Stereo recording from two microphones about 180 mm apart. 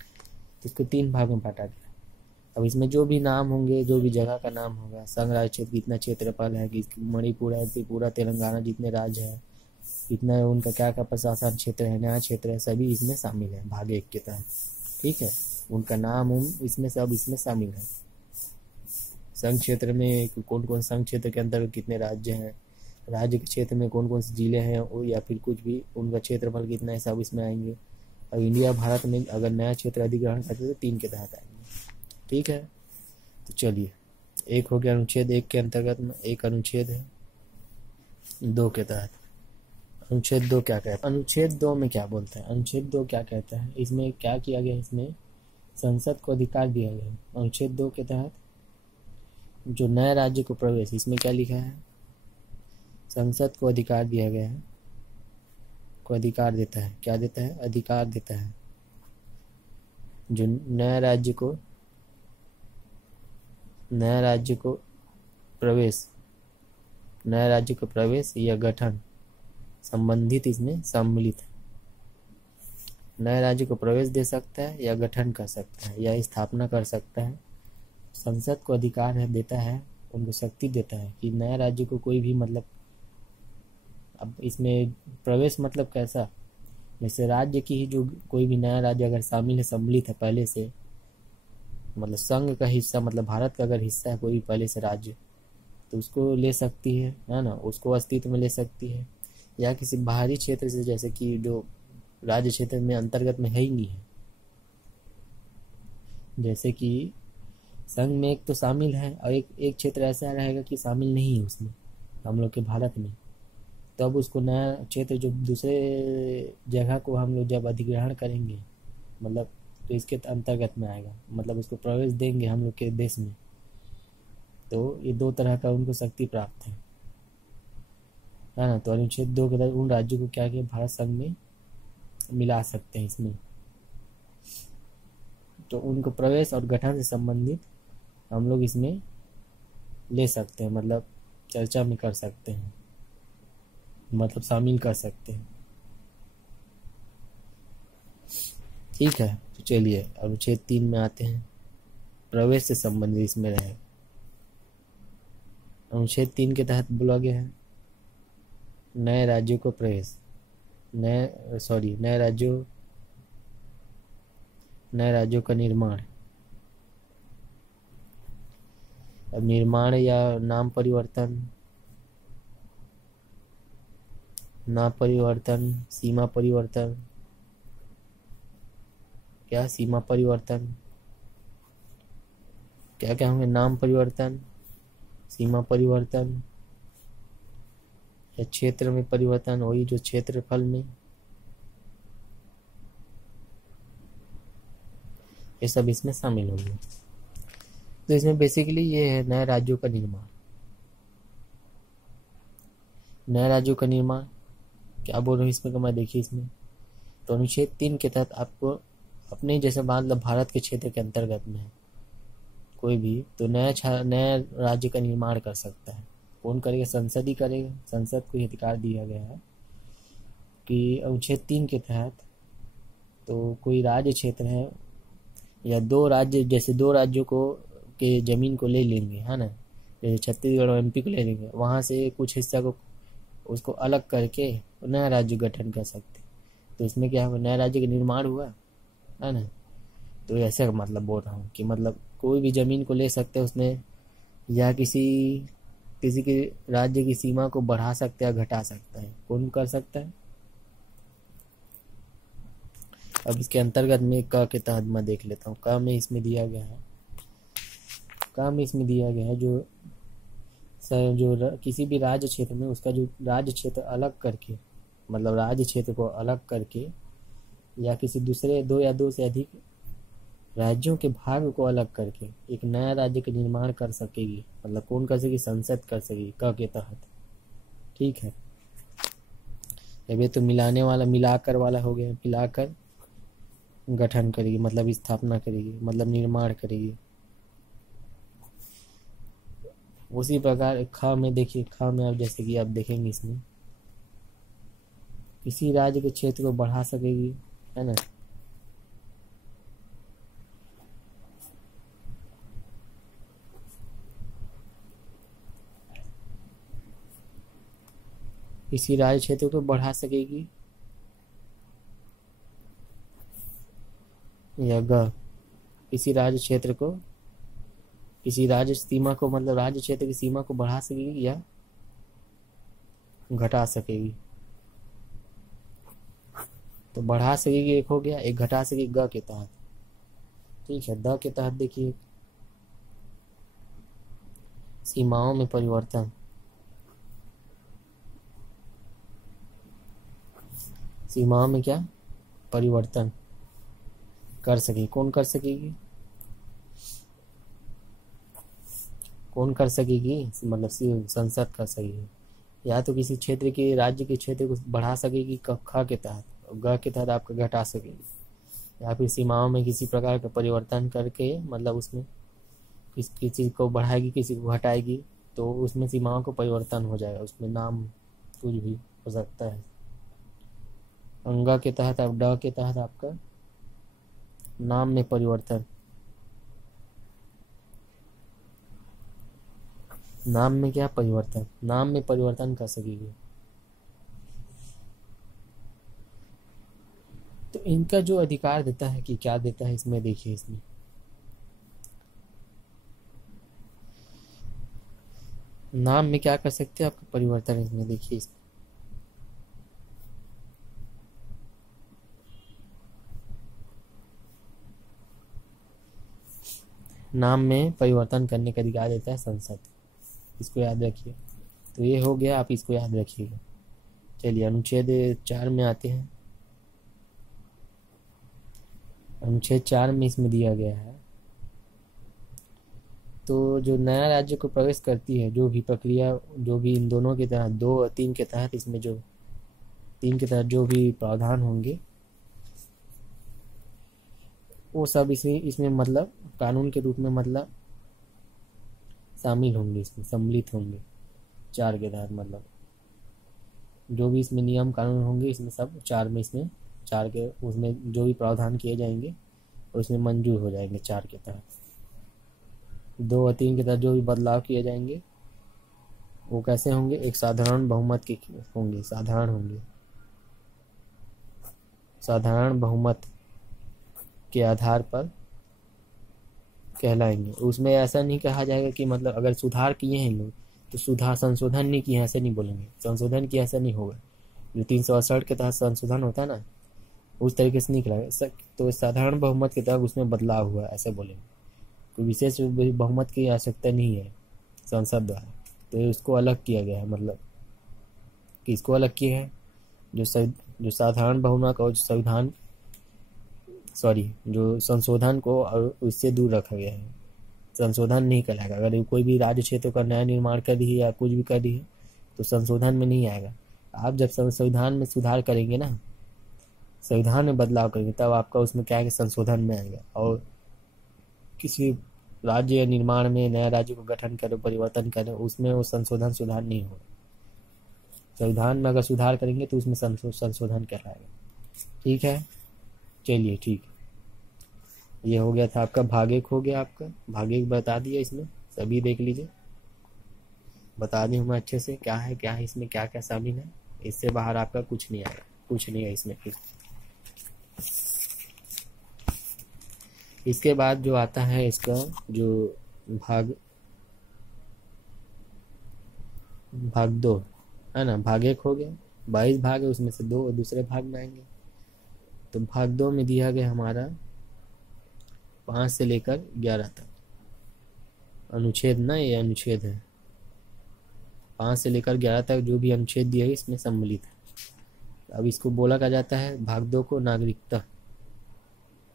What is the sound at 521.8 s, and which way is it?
Speech, 45° right (ahead or behind).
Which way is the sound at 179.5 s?
25° right (ahead or behind).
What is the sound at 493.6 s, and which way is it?
Speech, 35° right (ahead or behind).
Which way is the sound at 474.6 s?
35° right (ahead or behind).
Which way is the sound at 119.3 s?
35° right (ahead or behind).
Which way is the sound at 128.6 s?
35° right (ahead or behind).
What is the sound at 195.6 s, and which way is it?
Speech, 20° right (ahead or behind).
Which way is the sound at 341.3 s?
25° right (ahead or behind).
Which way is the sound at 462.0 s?
15° right (ahead or behind).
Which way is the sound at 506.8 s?
30° right (ahead or behind).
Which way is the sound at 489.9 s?
50° right (ahead or behind).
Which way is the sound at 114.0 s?
35° right (ahead or behind).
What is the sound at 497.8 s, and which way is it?
Speech, 30° right (ahead or behind).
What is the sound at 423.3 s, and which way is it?
Speech, 30° right (ahead or behind).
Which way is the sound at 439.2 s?
30° right (ahead or behind).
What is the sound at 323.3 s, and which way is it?
Speech, 20° right (ahead or behind).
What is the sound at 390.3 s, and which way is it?
Speech, 35° right (ahead or behind).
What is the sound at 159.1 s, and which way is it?
Speech, 35° right (ahead or behind).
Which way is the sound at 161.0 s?
30° right (ahead or behind).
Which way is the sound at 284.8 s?
30° right (ahead or behind).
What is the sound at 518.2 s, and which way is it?
Speech, 30° right (ahead or behind).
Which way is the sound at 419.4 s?
20° right (ahead or behind).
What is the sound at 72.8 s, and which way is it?
Speech, 15° right (ahead or behind).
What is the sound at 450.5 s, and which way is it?
Speech, 25° right (ahead or behind).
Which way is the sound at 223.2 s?
45° right (ahead or behind).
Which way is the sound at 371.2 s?
30° right (ahead or behind).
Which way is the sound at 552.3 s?
35° right (ahead or behind).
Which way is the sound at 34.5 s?
25° right (ahead or behind).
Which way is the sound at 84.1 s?
35° right (ahead or behind).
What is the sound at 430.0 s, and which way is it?
Speech, 25° right (ahead or behind).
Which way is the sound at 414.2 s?
20° right (ahead or behind).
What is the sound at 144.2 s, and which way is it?
Speech, 35° right (ahead or behind).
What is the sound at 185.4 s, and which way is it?
Speech, 25° right (ahead or behind).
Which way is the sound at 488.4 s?
40° right (ahead or behind).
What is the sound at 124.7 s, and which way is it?
Speech, 35° right (ahead or behind).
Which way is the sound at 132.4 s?
35° right (ahead or behind).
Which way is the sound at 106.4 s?
35° right (ahead or behind).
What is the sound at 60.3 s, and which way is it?
Speech, 20° right (ahead or behind).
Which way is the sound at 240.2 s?
25° right (ahead or behind).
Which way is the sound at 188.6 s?
30° right (ahead or behind).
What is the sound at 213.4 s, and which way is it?
Speech, 30° right (ahead or behind).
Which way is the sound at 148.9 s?
25° right (ahead or behind).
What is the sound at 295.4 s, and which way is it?
Speech, 35° right (ahead or behind).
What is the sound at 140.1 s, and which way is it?
Speech, 35° right (ahead or behind).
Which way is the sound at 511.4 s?
35° right (ahead or behind).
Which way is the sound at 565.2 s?
35° right (ahead or behind).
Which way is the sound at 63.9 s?
15° right (ahead or behind).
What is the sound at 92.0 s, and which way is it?
Speech, 25° right (ahead or behind).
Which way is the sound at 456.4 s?
25° right (ahead or behind).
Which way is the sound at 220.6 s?
45° right (ahead or behind).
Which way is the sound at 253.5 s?
20° right (ahead or behind).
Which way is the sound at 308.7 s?
25° right (ahead or behind).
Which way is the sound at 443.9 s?
30° right (ahead or behind).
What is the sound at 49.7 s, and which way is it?
Speech, 35° right (ahead or behind).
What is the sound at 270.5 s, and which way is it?
Speech, 30° right (ahead or behind).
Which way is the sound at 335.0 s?
25° right (ahead or behind).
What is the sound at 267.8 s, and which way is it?
Speech, 35° right (ahead or behind).